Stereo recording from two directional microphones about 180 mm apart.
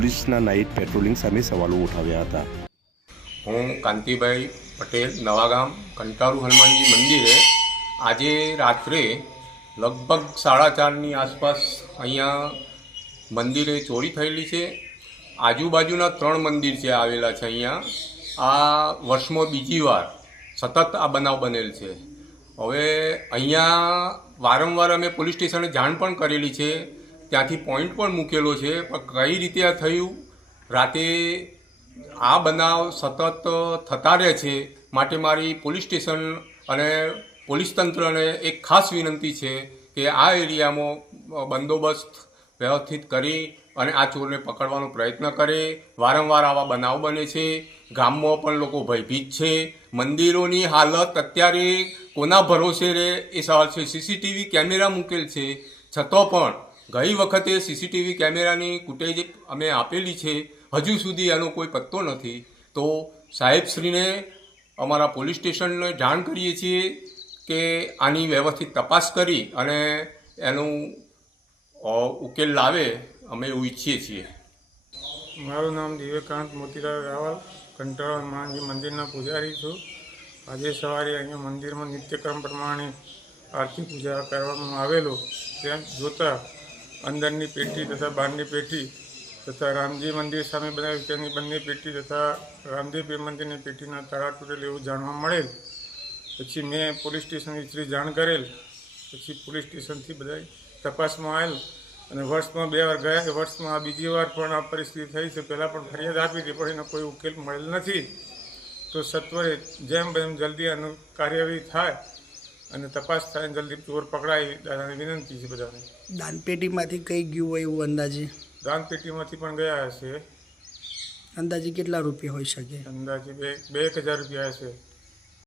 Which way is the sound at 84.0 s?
Centre (ahead or behind).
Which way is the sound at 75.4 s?
5° right (ahead or behind).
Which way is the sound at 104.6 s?
5° right (ahead or behind).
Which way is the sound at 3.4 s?
5° right (ahead or behind).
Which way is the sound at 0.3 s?
55° right (ahead or behind).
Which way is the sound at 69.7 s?
Centre (ahead or behind).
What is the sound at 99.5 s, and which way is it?
A man's voice, 5° right (ahead or behind).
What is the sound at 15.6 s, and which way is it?
A man's voice, 5° right (ahead or behind).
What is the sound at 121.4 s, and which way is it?
Speech, centre (ahead or behind).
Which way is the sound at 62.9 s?
Centre (ahead or behind).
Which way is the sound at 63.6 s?
Centre (ahead or behind).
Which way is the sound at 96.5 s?
5° right (ahead or behind).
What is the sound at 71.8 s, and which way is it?
A man's voice, 5° right (ahead or behind).